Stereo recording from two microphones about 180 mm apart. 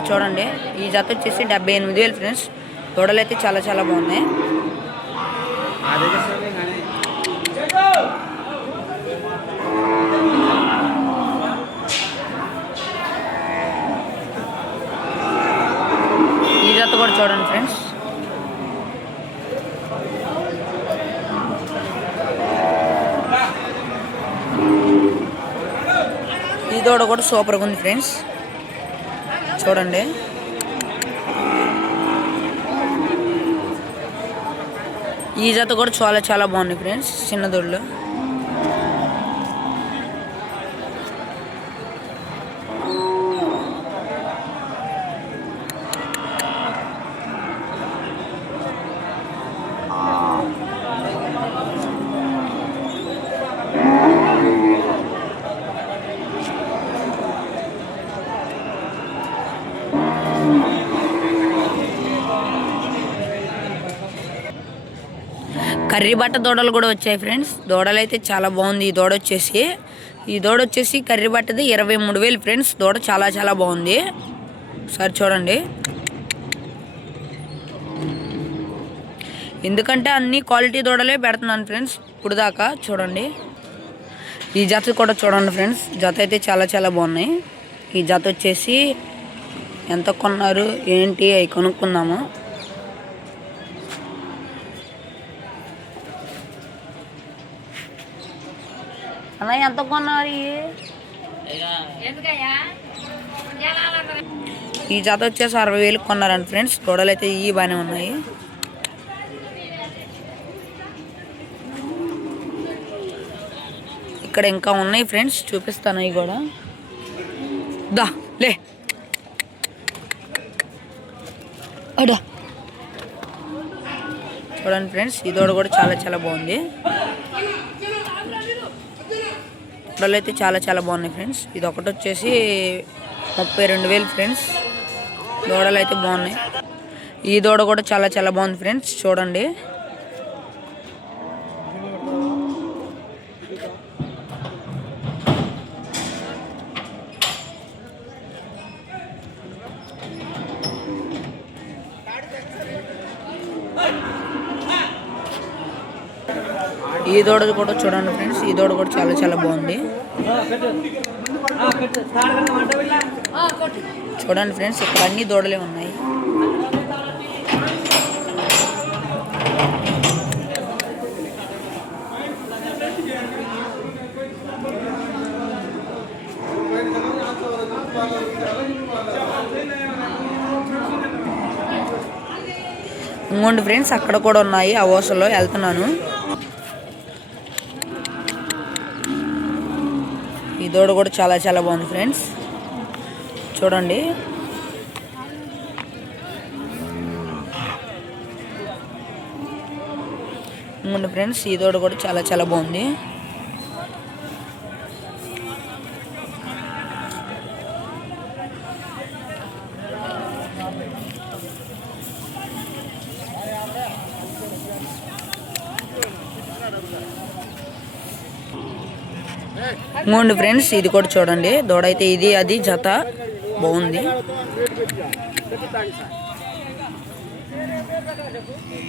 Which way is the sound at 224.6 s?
Centre (ahead or behind).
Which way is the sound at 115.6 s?
20° right (ahead or behind).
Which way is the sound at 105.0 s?
Centre (ahead or behind).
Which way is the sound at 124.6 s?
Centre (ahead or behind).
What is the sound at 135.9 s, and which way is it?
Speech, 15° left (ahead or behind).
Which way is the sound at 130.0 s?
Centre (ahead or behind).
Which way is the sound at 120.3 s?
15° right (ahead or behind).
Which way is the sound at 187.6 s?
5° left (ahead or behind).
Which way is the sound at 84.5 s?
5° right (ahead or behind).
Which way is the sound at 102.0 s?
30° right (ahead or behind).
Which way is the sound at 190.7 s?
Centre (ahead or behind).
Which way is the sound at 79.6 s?
Centre (ahead or behind).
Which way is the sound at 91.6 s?
10° right (ahead or behind).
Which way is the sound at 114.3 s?
10° right (ahead or behind).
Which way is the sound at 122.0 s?
45° right (ahead or behind).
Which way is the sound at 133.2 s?
15° left (ahead or behind).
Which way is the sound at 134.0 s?
15° left (ahead or behind).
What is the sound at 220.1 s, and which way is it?
Speech, centre (ahead or behind).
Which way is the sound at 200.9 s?
5° left (ahead or behind).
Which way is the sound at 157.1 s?
5° right (ahead or behind).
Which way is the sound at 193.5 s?
5° right (ahead or behind).